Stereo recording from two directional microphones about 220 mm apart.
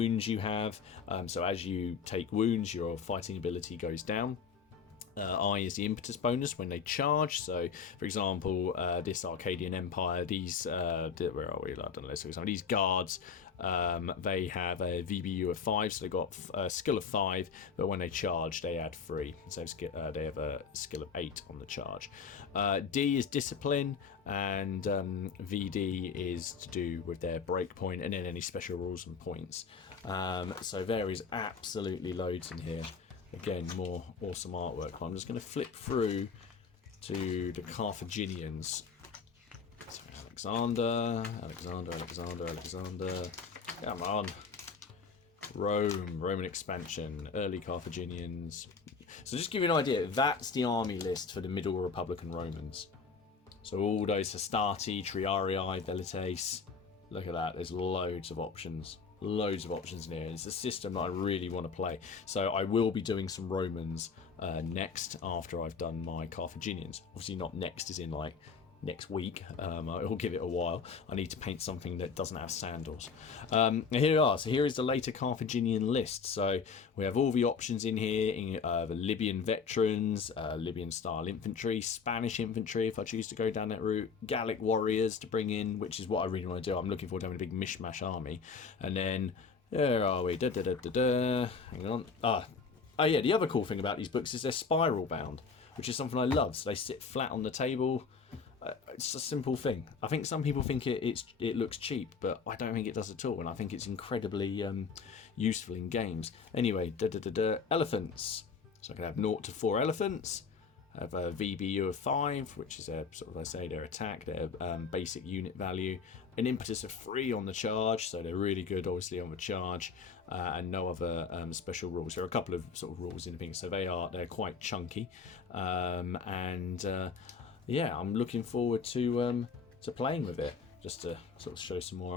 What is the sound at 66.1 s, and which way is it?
Speech, 35° left (ahead or behind).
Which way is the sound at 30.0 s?
20° left (ahead or behind).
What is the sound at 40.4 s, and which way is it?
Speech, 30° left (ahead or behind).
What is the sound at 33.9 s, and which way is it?
Speech, 30° left (ahead or behind).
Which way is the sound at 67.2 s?
25° left (ahead or behind).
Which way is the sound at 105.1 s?
30° left (ahead or behind).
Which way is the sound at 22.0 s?
35° left (ahead or behind).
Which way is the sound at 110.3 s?
30° left (ahead or behind).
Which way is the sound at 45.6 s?
30° left (ahead or behind).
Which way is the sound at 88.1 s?
35° left (ahead or behind).